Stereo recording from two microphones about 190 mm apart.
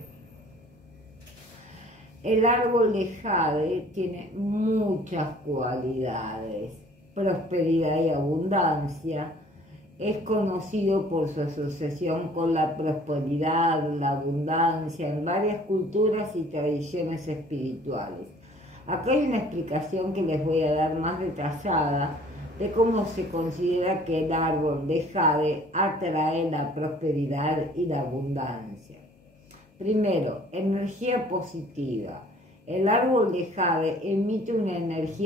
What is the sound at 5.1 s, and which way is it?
Speech, 35° right (ahead or behind).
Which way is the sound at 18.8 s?
40° right (ahead or behind).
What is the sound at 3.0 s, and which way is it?
Speech, 40° right (ahead or behind).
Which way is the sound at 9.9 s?
35° right (ahead or behind).